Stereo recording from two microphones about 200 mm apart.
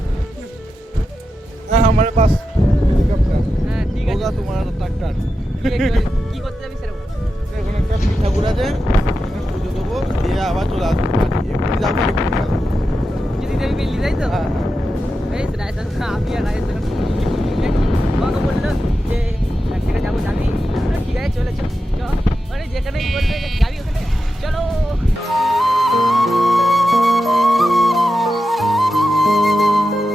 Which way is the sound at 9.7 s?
Centre (ahead or behind).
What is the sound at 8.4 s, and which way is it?
Speech, centre (ahead or behind).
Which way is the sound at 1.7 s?
40° right (ahead or behind).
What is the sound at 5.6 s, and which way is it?
Speech, centre (ahead or behind).